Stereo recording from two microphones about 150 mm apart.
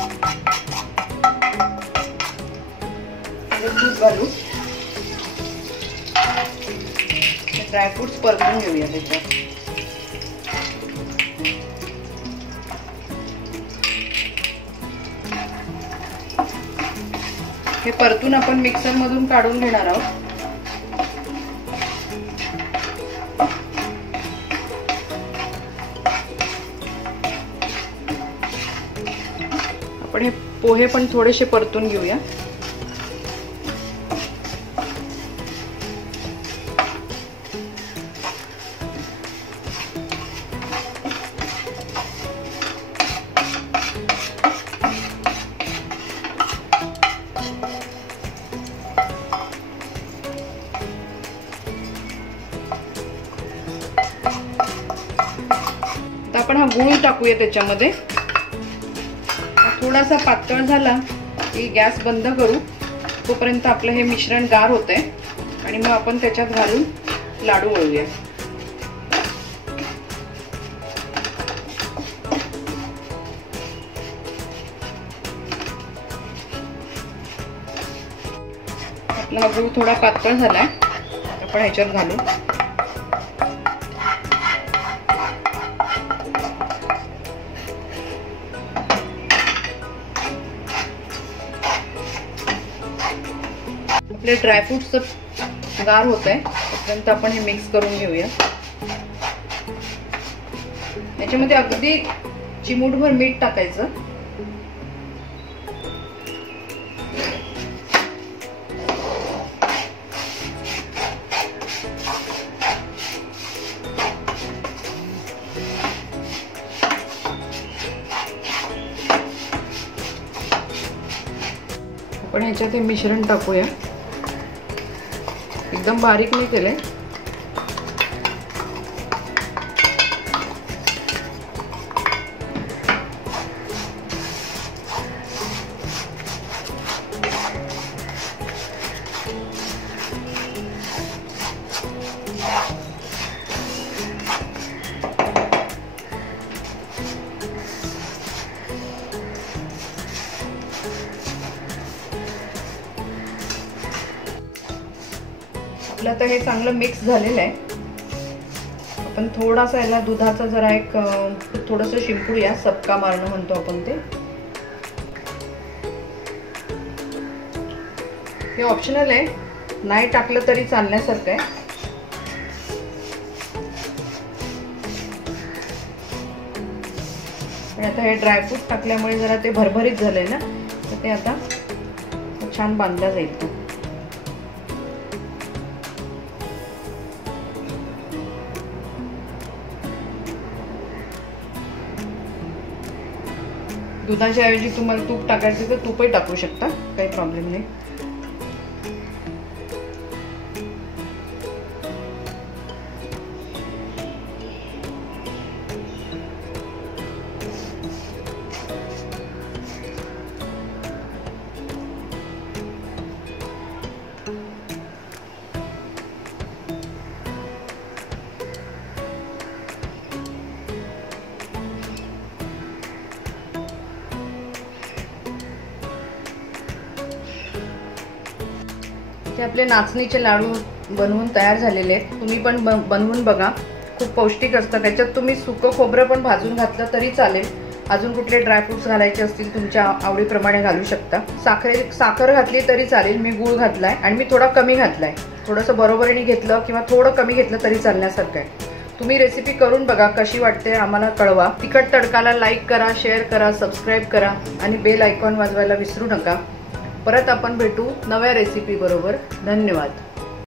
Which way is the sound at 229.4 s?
25° left (ahead or behind).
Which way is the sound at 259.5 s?
15° left (ahead or behind).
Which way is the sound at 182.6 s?
30° left (ahead or behind).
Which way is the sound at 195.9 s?
30° left (ahead or behind).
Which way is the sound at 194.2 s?
45° left (ahead or behind).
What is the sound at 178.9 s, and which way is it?
Speech, 35° left (ahead or behind).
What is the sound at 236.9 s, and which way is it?
A woman's voice, 30° left (ahead or behind).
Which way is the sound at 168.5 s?
30° left (ahead or behind).